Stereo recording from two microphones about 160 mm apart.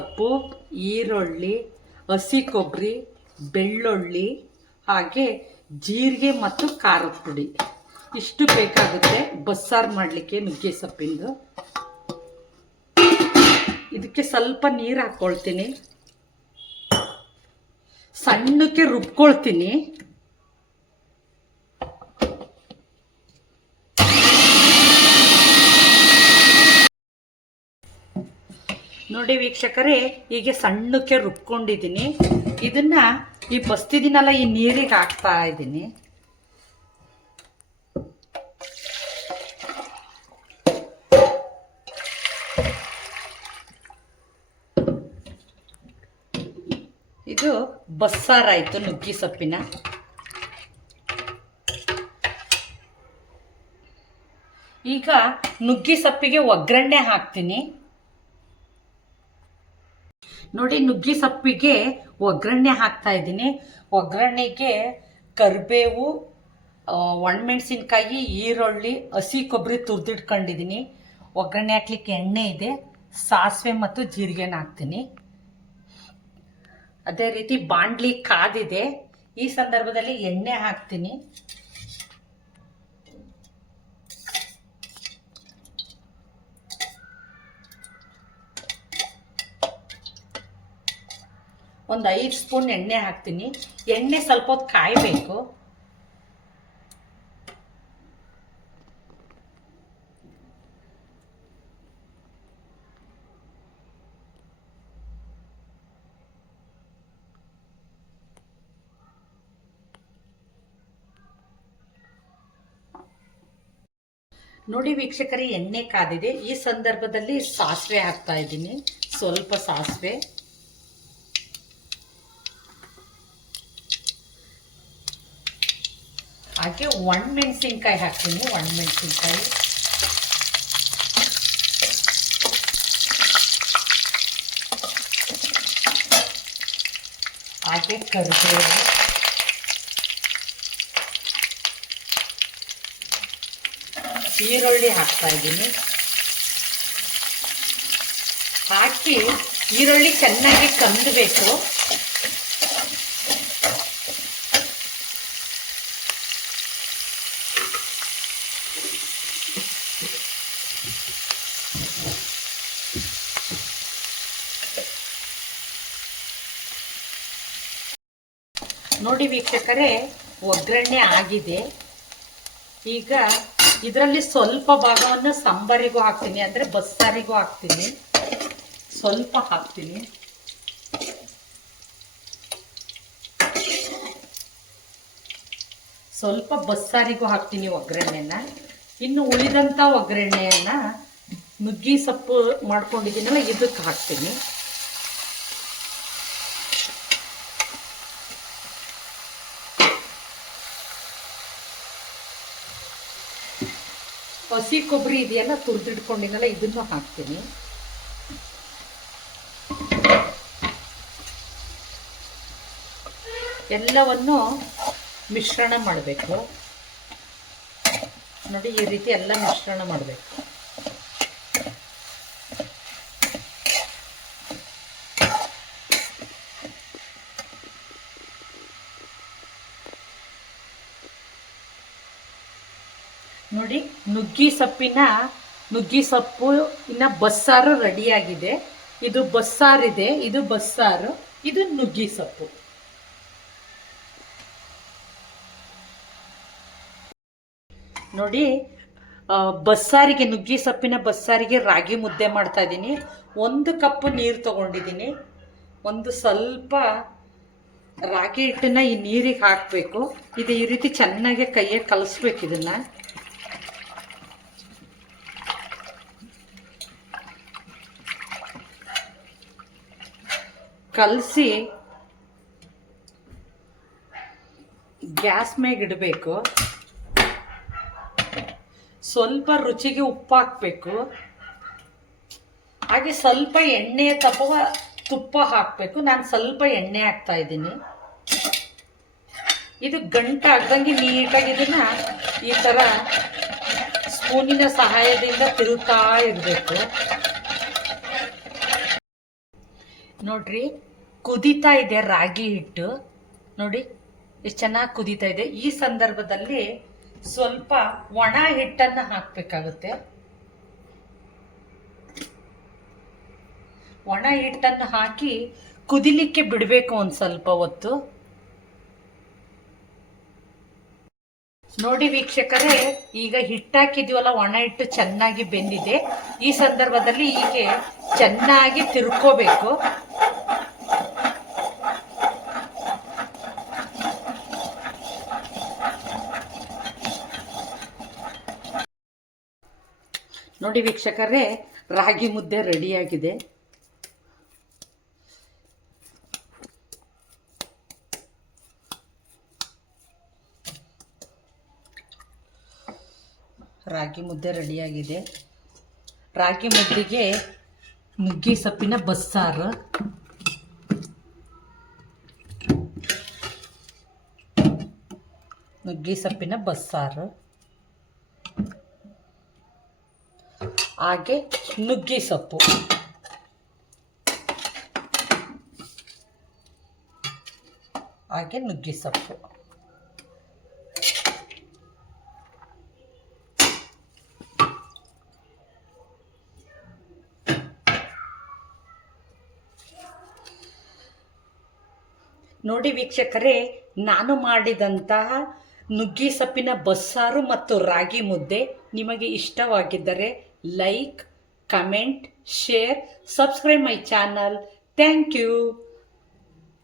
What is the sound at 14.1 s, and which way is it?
Speech, 15° right (ahead or behind).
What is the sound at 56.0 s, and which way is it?
Speech, 55° right (ahead or behind).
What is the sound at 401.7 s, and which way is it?
Speech, 40° right (ahead or behind).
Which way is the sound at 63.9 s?
30° right (ahead or behind).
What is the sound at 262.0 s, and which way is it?
A woman's voice, 35° right (ahead or behind).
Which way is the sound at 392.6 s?
40° right (ahead or behind).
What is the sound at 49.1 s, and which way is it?
A woman's voice, 35° right (ahead or behind).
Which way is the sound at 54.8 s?
35° right (ahead or behind).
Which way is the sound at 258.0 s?
40° right (ahead or behind).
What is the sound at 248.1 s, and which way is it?
A woman's voice, 35° right (ahead or behind).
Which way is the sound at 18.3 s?
20° right (ahead or behind).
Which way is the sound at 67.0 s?
35° right (ahead or behind).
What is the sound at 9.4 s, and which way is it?
Speech, 20° right (ahead or behind).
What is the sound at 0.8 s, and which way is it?
Speech, 25° right (ahead or behind).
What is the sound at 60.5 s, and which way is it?
A woman's voice, 20° right (ahead or behind).